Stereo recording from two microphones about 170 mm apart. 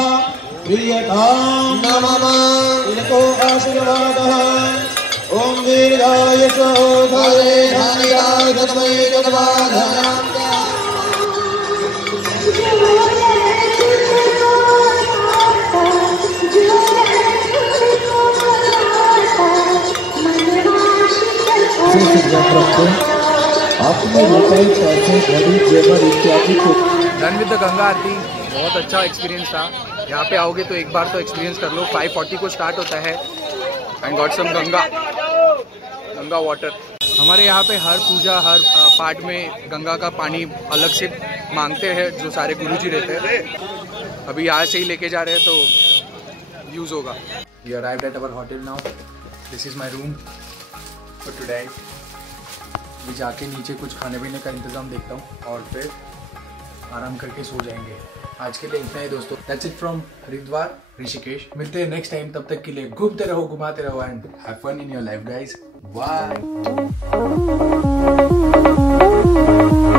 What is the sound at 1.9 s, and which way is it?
Music, centre (ahead or behind).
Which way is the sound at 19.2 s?
Centre (ahead or behind).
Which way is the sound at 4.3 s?
Centre (ahead or behind).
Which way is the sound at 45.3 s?
15° left (ahead or behind).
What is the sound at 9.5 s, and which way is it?
Music, centre (ahead or behind).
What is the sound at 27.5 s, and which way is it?
A man's voice, 10° right (ahead or behind).